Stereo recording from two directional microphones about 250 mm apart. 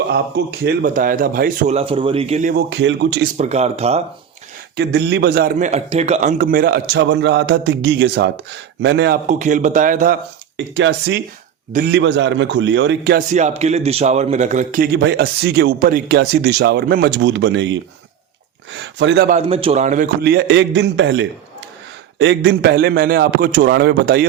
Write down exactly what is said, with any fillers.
आपको खेल बताया था भाई सोलह फरवरी के लिए। वो खेल कुछ इस प्रकार था कि दिल्ली बाजार में अट्ठे का अंक मेरा अच्छा बन रहा था तिग्गी के साथ। मैंने आपको खेल बताया था इक्यासी दिल्ली बाजार में खुली है और इक्यासी आपके लिए दिशावर में रख रखी है कि भाई अस्सी के ऊपर इक्यासी दिशावर में मजबूत बनेगी। फरीदाबाद में चौरानवे खुली है। एक दिन पहले एक दिन पहले मैंने आपको चौरानवे बताई है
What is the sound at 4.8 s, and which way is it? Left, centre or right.
A man's voice, right.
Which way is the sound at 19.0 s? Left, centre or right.
Right.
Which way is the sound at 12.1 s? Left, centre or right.
Right.